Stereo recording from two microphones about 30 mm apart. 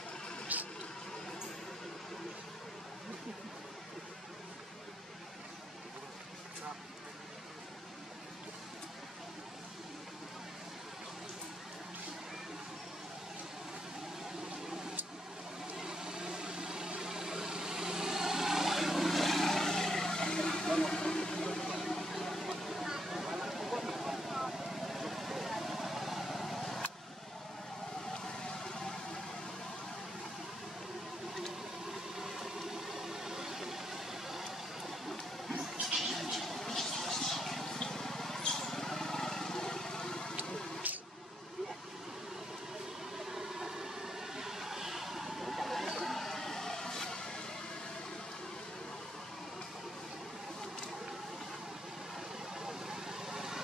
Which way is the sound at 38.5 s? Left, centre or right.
Centre.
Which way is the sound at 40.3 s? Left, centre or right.
Right.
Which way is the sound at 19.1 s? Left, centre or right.
Centre.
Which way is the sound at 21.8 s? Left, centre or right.
Centre.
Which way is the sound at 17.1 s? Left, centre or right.
Centre.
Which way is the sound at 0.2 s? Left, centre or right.
Left.